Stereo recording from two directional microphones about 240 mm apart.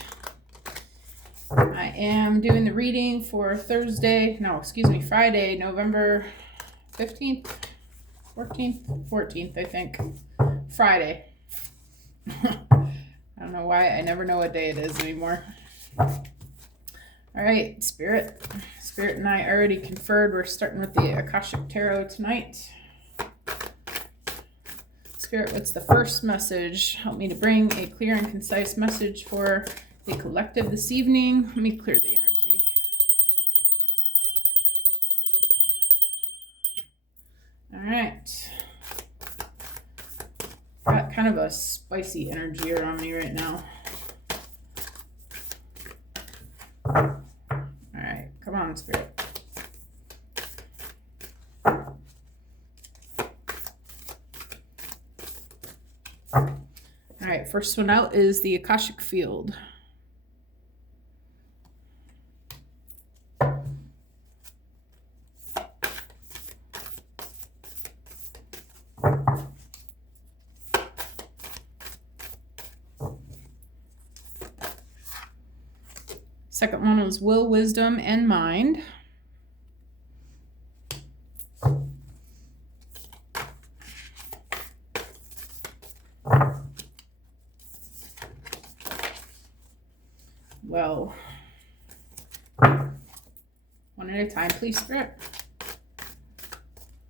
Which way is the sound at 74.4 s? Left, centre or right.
Centre.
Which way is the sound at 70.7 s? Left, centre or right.
Centre.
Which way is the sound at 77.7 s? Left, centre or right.
Right.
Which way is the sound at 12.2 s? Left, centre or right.
Right.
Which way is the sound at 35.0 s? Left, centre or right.
Centre.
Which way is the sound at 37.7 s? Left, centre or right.
Right.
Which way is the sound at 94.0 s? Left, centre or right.
Right.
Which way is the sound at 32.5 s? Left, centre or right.
Centre.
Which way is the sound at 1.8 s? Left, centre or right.
Right.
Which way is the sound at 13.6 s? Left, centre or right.
Right.